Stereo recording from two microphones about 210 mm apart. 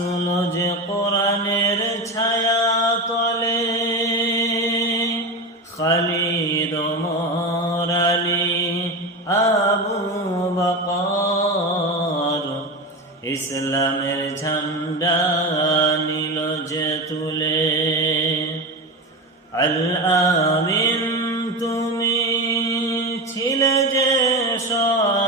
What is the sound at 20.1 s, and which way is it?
Mantra, 15° left (ahead or behind).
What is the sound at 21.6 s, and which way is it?
Music, 15° left (ahead or behind).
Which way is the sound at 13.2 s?
15° left (ahead or behind).